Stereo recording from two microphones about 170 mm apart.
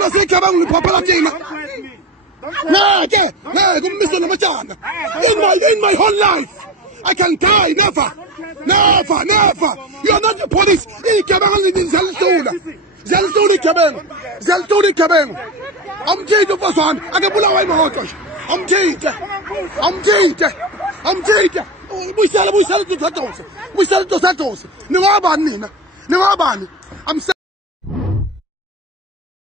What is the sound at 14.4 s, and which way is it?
Speech, 25° right (ahead or behind).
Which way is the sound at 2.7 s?
35° right (ahead or behind).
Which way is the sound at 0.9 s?
55° right (ahead or behind).